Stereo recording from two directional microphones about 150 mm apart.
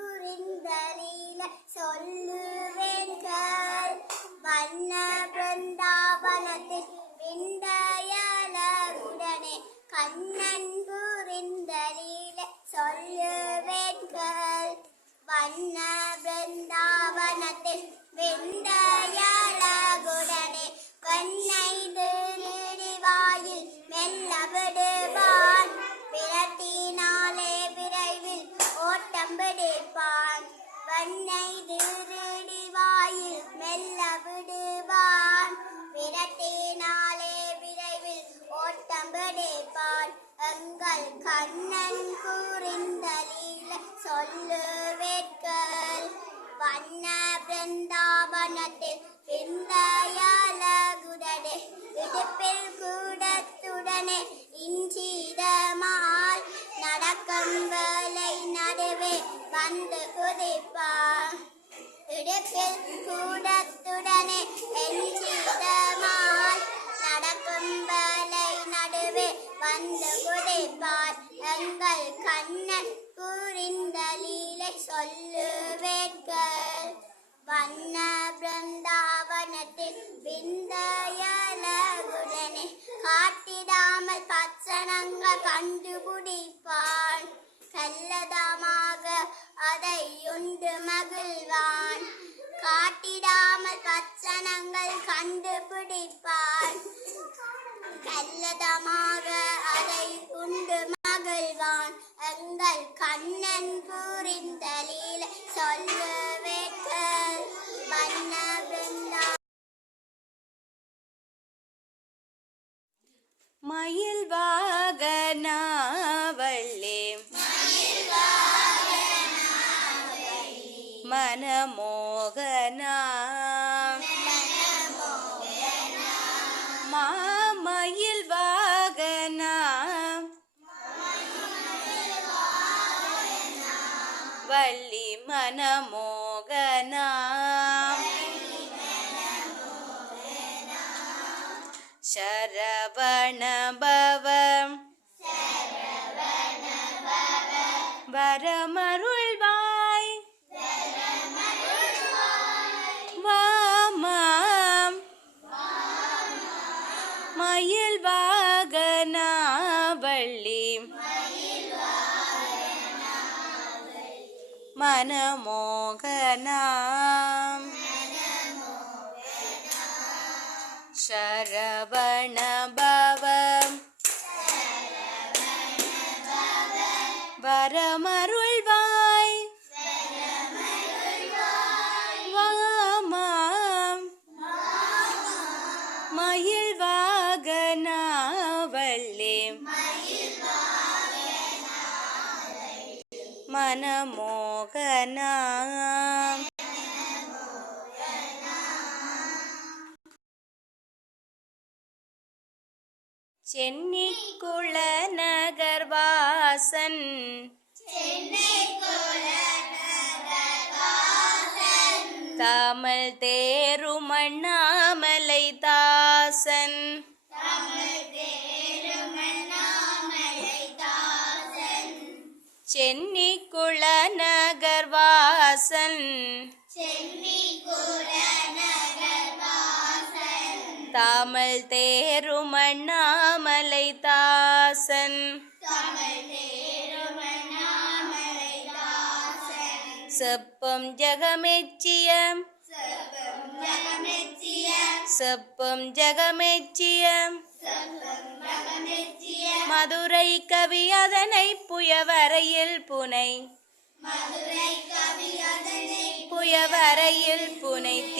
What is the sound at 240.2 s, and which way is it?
Female singing, 20° left (ahead or behind).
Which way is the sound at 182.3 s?
25° left (ahead or behind).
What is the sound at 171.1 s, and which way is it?
Music, 25° left (ahead or behind).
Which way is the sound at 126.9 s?
5° right (ahead or behind).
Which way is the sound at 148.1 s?
5° right (ahead or behind).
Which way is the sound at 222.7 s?
15° left (ahead or behind).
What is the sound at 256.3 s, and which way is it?
Music, 20° left (ahead or behind).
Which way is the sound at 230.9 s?
15° left (ahead or behind).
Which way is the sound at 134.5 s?
5° right (ahead or behind).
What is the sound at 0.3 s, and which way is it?
Child singing, 15° left (ahead or behind).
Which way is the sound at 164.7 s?
20° left (ahead or behind).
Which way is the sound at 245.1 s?
20° left (ahead or behind).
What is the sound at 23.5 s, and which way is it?
Child singing, 10° left (ahead or behind).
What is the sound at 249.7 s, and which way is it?
Music, 20° left (ahead or behind).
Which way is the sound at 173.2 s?
20° left (ahead or behind).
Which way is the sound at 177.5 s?
25° left (ahead or behind).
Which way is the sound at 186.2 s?
20° left (ahead or behind).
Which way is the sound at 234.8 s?
20° left (ahead or behind).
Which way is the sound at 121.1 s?
Centre (ahead or behind).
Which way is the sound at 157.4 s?
15° left (ahead or behind).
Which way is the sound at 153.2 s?
10° left (ahead or behind).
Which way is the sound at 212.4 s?
10° left (ahead or behind).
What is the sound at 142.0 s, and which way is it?
Music, centre (ahead or behind).